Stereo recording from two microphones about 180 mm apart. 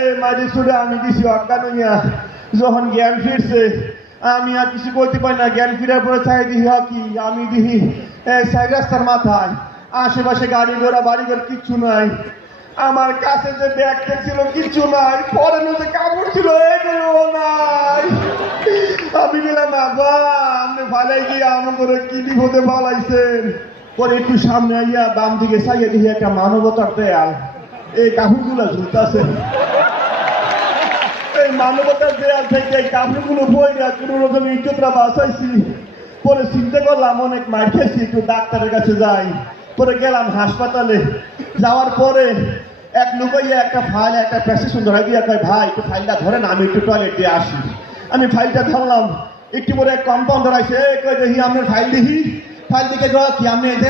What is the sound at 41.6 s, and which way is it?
A man's voice, 15° left (ahead or behind).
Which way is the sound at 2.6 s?
15° left (ahead or behind).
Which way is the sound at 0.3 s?
20° left (ahead or behind).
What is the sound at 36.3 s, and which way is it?
A man's voice, 15° left (ahead or behind).